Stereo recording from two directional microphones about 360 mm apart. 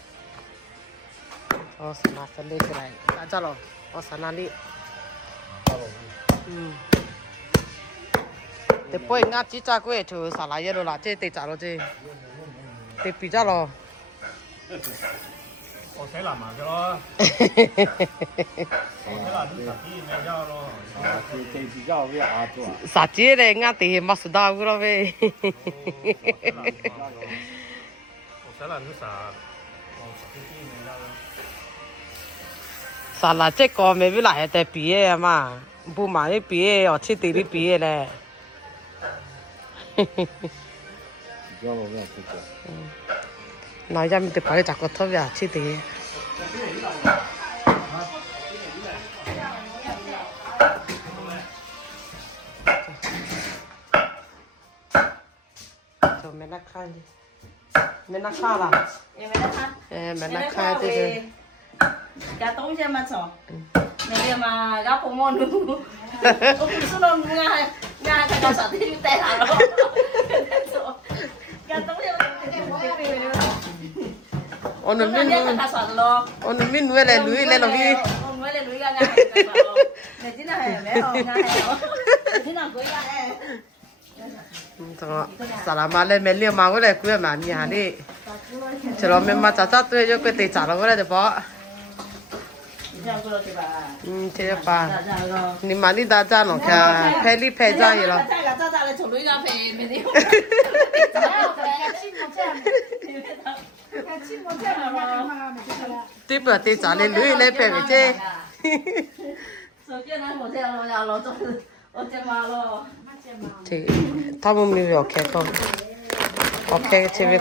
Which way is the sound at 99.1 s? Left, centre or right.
Right.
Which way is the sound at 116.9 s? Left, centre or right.
Centre.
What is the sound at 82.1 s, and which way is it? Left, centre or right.
Chuckle, centre.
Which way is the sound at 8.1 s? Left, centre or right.
Centre.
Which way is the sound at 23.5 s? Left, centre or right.
Centre.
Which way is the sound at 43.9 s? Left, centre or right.
Centre.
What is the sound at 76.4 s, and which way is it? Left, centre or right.
Speech, centre.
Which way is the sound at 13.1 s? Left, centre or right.
Centre.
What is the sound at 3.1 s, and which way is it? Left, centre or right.
Speech, centre.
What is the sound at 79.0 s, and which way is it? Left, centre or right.
Chuckle, centre.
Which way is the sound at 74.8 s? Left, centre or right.
Centre.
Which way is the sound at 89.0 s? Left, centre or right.
Centre.